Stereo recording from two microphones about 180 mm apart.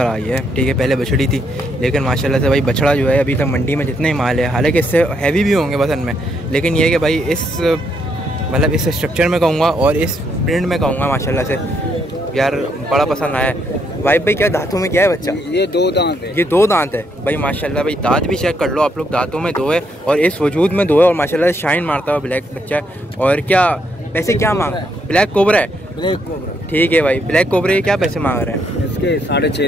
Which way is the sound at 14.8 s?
15° left (ahead or behind).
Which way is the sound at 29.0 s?
70° left (ahead or behind).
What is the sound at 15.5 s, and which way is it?
Speech, 65° left (ahead or behind).